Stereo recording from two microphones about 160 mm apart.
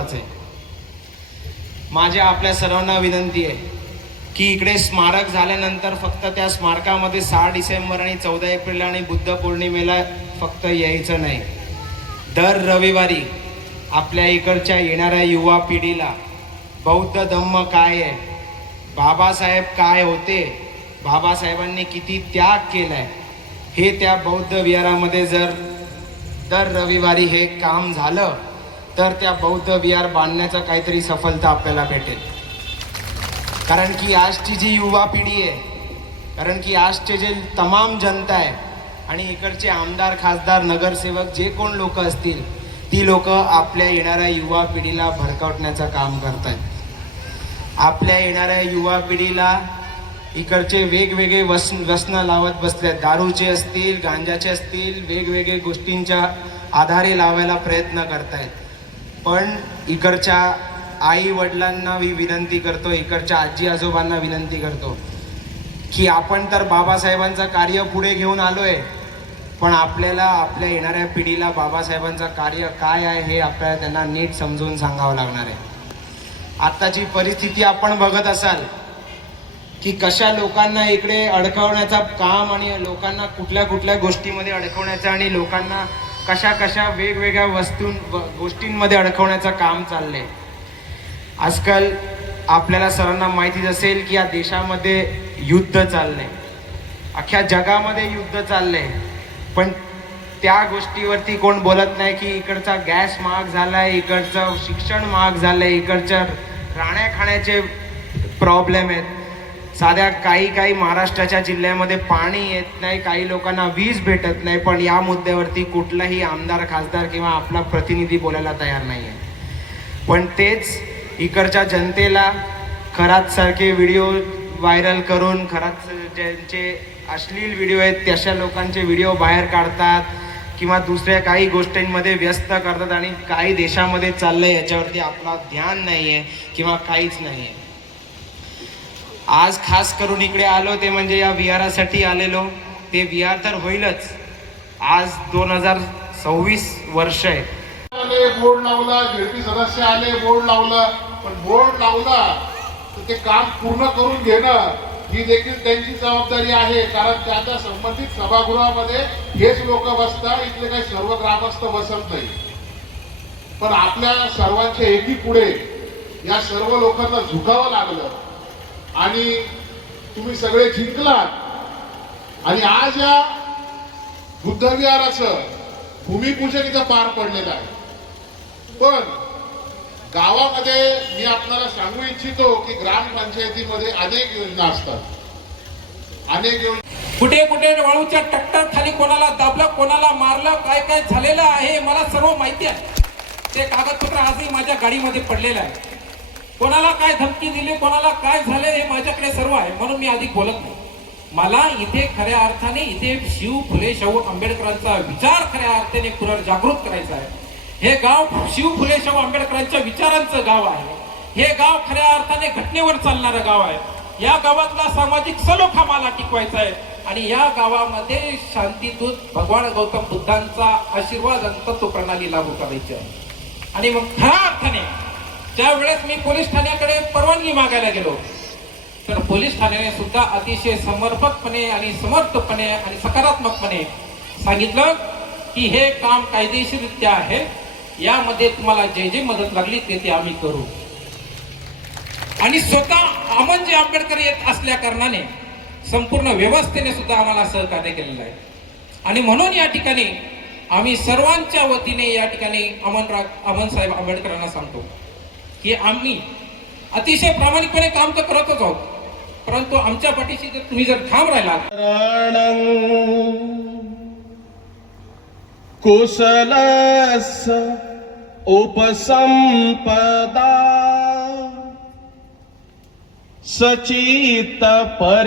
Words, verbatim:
माझ्या आपल्या सर्वांना विनंती आहे की इकडे स्मारक झाल्यानंतर फक्त त्या स्मारकामध्ये सहा डिसेंबर आणि चौदा एप्रिल आणि बुद्ध पौर्णिमेला फक्त यायचं नाही, दर रविवारी आपल्या इकडच्या येणाऱ्या युवा पिढीला बौद्ध धम्म काय आहे, बाबासाहेब काय होते, बाबासाहेबांनी किती त्याग केलाय, हे त्या बौद्ध विहारामध्ये जर दर रविवारी हे काम झालं तर त्या बौद्ध विहार बांधण्याचं काहीतरी सफलता आपल्याला भेटेल. कारण की आजची जी युवा पिढी आहे, कारण की आजचे जे तमाम जनता आहे आणि इकडचे आमदार खासदार नगरसेवक जे कोण लोक असतील ती लोक आपल्या येणाऱ्या युवा पिढीला भडकवण्याचं काम करत आहेत. आपल्या येणाऱ्या युवा पिढीला इकडचे वेगवेगळे वस व्यसनं लावत बसले, दारूचे असतील, गांजाचे असतील, वेगवेगळे गोष्टींच्या आधारे लावायला प्रयत्न करतायत. पण इकडच्या आई वडिलांना मी विनंती करतो, इकडच्या आजी आजोबांना विनंती करतो की आपण तर बाबासाहेबांचं कार्य पुढे घेऊन आलोय, पण आपल्याला आपल्या येणाऱ्या पिढीला बाबासाहेबांचं कार्य काय आहे हे आपल्याला त्यांना नीट समजून सांगावं लागणार आहे. आत्ताची परिस्थिती आपण बघत असाल की कशा लोकांना इकडे अडकवण्याचा काम आणि लोकांना कुठल्या कुठल्या गोष्टीमध्ये अडकवण्याचं आणि लोकांना कशा कशा वेगवेगळ्या वस्तू गोष्टींमध्ये अडकवण्याचं काम चाललंय. आजकाल आपल्याला सर्वांना माहितीच असेल की या देशामध्ये युद्ध चाललंय, अख्ख्या जगामध्ये युद्ध चाललंय, पण त्या गोष्टीवरती कोण बोलत नाही की इकडचा गॅस महाग झालाय, इकडचं शिक्षण महाग झालंय, इकडच्या राहण्या खाण्याचे प्रॉब्लेम आहेत. साध्या काही काही महाराष्ट्राच्या जिल्ह्यामध्ये पाणी येत नाही, काही लोकांना वीज भेटत नाही, पण या मुद्द्यावरती कुठलाही आमदार खासदार किंवा आपला प्रतिनिधी बोलायला तयार नाही आहे. पण तेच इकडच्या जनतेला खरातसारखे व्हिडिओ व्हायरल करून, खरात ज्यांचे अश्लील व्हिडिओ आहेत तशा लोकांचे व्हिडिओ बाहेर काढतात किंवा दुसऱ्या काही गोष्टींमध्ये व्यस्त करतात आणि काही देशामध्ये चाललंय याच्यावरती आपला ध्यान नाही आहे किंवा काहीच नाही आहे. आज खास करून इकडे आलो ते म्हणजे या विहारासाठी आलेलो. ते विहार तर होईलच, आज दोन हजार सव्वीस वर्ष आहे. बोर्ड लावला, झेडपी सदस्य आले, बोर्ड लावला, पण बोर्ड लावला तर ते काम पूर्ण करून घेणं ही देखील त्यांची जबाबदारी आहे. कारण त्याच्या संबंधित सभागृहामध्ये हेच लोक बसतात, इथले काही सर्व ग्रामस्थ बसत नाही. पण आपल्या सर्वांच्या एकी पुढे या सर्व लोकांना झुकावं लागलं आणि तुम्ही सगळे जिंकलात. आणि आज या बुद्धविहाराचं भूमिपूजन इथं पार पडलेलं आहे. पण गावामध्ये मी आपल्याला सांगू इच्छितो की ग्रामपंचायतीमध्ये अनेक योजना असतात, अनेक योजना कुठे कुठे वाळूच्या टक्कर खाली कोणाला दाबलं, कोणाला मारलं, काय काय झालेलं आहे मला सर्व माहिती आहे. ते कागदपत्र आजही माझ्या गाडीमध्ये पडलेलं आहे. कोणाला काय धमकी दिली, कोणाला काय झाले हे माझ्याकडे सर्व आहे, म्हणून मी अधिक बोलत नाही. मला इथे खऱ्या अर्थाने इथे शिव फुले शाहू आंबेडकरांचा विचार खऱ्या अर्थाने पुनर्जागृत करायचा आहे. हे गाव शिव फुले शाहू आंबेडकरांच्या विचारांचं गाव आहे. हे गाव खऱ्या अर्थाने घटनेवर चालणारं गाव आहे. या गावातला सामाजिक सलोखा मला टिकवायचा आहे आणि या गावामध्ये शांतीदूत भगवान गौतम बुद्धांचा आशीर्वाद आणि तत्व प्रणाली लागू करायची आहे. आणि मग खऱ्या अर्थाने ज्या वेळेस मी पोलीस ठाण्याकडे परवानगी मागायला गेलो तर पोलीस ठाण्याने सुद्धा अतिशय समर्पकपणे आणि समर्थपणे आणि सकारात्मकपणे सांगितलं की हे काम कायदेशीररित्या आहे, यामध्ये तुम्हाला जे जे मदत लागली ते ते आम्ही करू. आणि स्वतः अमनजी आंबेडकर येत असल्या कारणाने संपूर्ण व्यवस्थेने सुद्धा आम्हाला सहकार्य केलेलं आहे. आणि म्हणून या ठिकाणी आम्ही सर्वांच्या वतीने या ठिकाणी अमन अमन साहेब आंबेडकरांना सांगतो की आम्ही अतिशय प्रामाणिकपणे काम तर करतच आहोत, परंतु आमच्या पाठीशी जर तुम्ही जर ठाम राहिला कुशलस्य उपसंपदा सचित पर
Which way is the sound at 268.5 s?
90° left.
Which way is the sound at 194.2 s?
60° right (ahead or behind).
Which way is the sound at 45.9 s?
25° right (ahead or behind).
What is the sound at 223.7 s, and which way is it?
A man's voice, 45° right (ahead or behind).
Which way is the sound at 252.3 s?
65° right (ahead or behind).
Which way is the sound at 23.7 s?
40° right (ahead or behind).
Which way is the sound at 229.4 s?
45° right (ahead or behind).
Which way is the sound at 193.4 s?
65° left (ahead or behind).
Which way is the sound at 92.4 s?
30° right (ahead or behind).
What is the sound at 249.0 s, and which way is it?
A man's voice, 65° right (ahead or behind).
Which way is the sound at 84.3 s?
65° right (ahead or behind).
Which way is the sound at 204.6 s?
60° right (ahead or behind).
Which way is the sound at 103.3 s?
25° right (ahead or behind).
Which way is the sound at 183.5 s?
80° right.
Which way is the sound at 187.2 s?
50° right (ahead or behind).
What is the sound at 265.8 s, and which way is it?
Male singing, 90° left.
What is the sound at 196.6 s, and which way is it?
Speech, 55° right (ahead or behind).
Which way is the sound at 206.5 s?
55° right (ahead or behind).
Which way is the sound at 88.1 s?
30° right (ahead or behind).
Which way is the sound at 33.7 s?
30° right (ahead or behind).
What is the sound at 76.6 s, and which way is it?
A man's voice, 25° right (ahead or behind).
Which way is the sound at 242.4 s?
70° right (ahead or behind).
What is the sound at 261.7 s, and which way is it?
Mantra, 60° left (ahead or behind).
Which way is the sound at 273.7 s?
45° left (ahead or behind).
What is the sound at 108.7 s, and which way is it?
A man's voice, 5° left (ahead or behind).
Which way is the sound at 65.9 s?
25° right (ahead or behind).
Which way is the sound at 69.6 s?
25° right (ahead or behind).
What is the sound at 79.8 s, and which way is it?
Speech, 30° right (ahead or behind).